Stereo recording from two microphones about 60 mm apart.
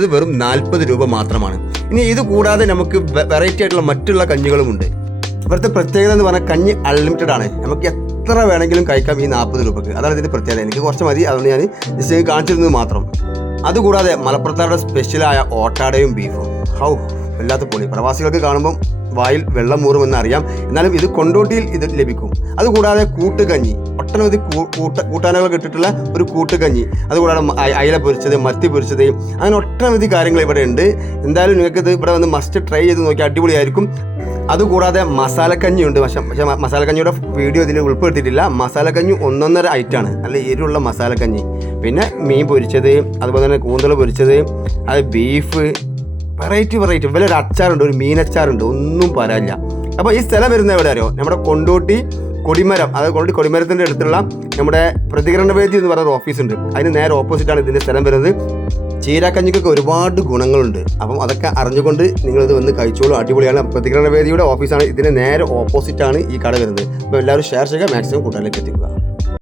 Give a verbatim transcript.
ഇത് വെറും നാൽപ്പത് രൂപ മാത്രമാണ്. ഇനി ഇത് കൂടാതെ നമുക്ക് വെറൈറ്റി ആയിട്ടുള്ള മറ്റുള്ള കഞ്ഞികളുമുണ്ട്. ഇവിടുത്തെ പ്രത്യേകത എന്ന് പറഞ്ഞാൽ കഞ്ഞി അൺലിമിറ്റഡ് ആണ്. നമുക്ക് എത്ര വേണമെങ്കിലും കഴിക്കാം ഈ നാൽപ്പത് രൂപക്ക്. അതാണ് ഇതിൻ്റെ പ്രത്യേകത. എനിക്ക് കുറച്ച് മതി, അതുകൊണ്ട് ഞാൻ ജസ്റ്റ് കാണിച്ചിരുന്നത് മാത്രം. അതുകൂടാതെ മലപ്പുറത്താരുടെ സ്പെഷ്യലായ ഓട്ടാടയും ബീഫും ഹൗ വല്ലാത്ത പൊളി. പ്രവാസികൾക്ക് കാണുമ്പം വായിൽ വെള്ളം മൂറുമെന്ന് അറിയാം, എന്നാലും ഇത് കൊണ്ടോട്ടിയിൽ ഇത് ലഭിക്കും. അതുകൂടാതെ കൂട്ടുകഞ്ഞി, ഒട്ടനവധി കൂട്ട കൂട്ടാനകൾ ഇട്ടിട്ടുള്ള ഒരു കൂട്ടുകഞ്ഞി, അതുകൂടാതെ അയല പൊരിച്ചത്, മത്തി പൊരിച്ചത്, അങ്ങനെ ഒട്ടനവധി കാര്യങ്ങൾ ഇവിടെ ഉണ്ട്. എന്തായാലും നിങ്ങൾക്കിത് ഇവിടെ വന്ന് മസ്റ്റ് ട്രൈ ചെയ്ത് നോക്കി, അടിപൊളിയായിരിക്കും. അതുകൂടാതെ മസാലക്കഞ്ഞിയുണ്ട്. പക്ഷേ പക്ഷേ മസാലക്കഞ്ഞിയുടെ വീഡിയോ ഇതിൽ ഉൾപ്പെടുത്തിയിട്ടില്ല. മസാലക്കഞ്ഞി ഒന്നൊന്നര ഐറ്റാണ്, നല്ല എരിവുള്ള മസാലക്കഞ്ഞി. പിന്നെ മീൻ പൊരിച്ചത്, അതുപോലെ തന്നെ കൂന്തൽ പൊരിച്ചത്, അത് ബീഫ്, വെറൈറ്റി വെറൈറ്റി. വലിയൊരു അച്ചാറുണ്ട്, ഒരു മീനച്ചാറുണ്ട്, ഒന്നും പറയാനില്ല. അപ്പോൾ ഈ സ്ഥലം വരുന്നത് എവിടെ അറിയോ? നമ്മുടെ കൊണ്ടോട്ടി കൊടിമരം, അതായത് കൊണ്ടോട്ടി കൊടിമരത്തിൻ്റെ അടുത്തുള്ള നമ്മുടെ പ്രതികരണ വേദി എന്ന് പറയുന്ന ഓഫീസുണ്ട്. അതിന് നേരെ ഓപ്പോസിറ്റാണ് ഇതിൻ്റെ സ്ഥലം വരുന്നത്. ചീരാക്കഞ്ഞിക്കൊക്കെ ഒരുപാട് ഗുണങ്ങളുണ്ട്. അപ്പം അതൊക്കെ അറിഞ്ഞുകൊണ്ട് നിങ്ങളിത് വന്ന് കഴിച്ചോളൂ, അടിപൊളിയാണ്. പ്രതികരണ വേദിയുടെ ഓഫീസാണ്, ഇതിന് നേരെ ഓപ്പോസിറ്റാണ് ഈ കട വരുന്നത്. അപ്പോൾ എല്ലാവരും ഷെയർ ചെയ്യുക, മാക്സിമം കൂട്ടാനിലേക്ക് എത്തിക്കുക.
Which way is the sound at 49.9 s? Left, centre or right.
Left.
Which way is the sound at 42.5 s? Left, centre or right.
Left.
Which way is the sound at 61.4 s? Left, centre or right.
Centre.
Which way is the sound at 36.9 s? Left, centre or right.
Left.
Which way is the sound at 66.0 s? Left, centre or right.
Centre.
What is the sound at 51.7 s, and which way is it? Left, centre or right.
Speech, left.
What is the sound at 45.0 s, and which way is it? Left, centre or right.
Speech, left.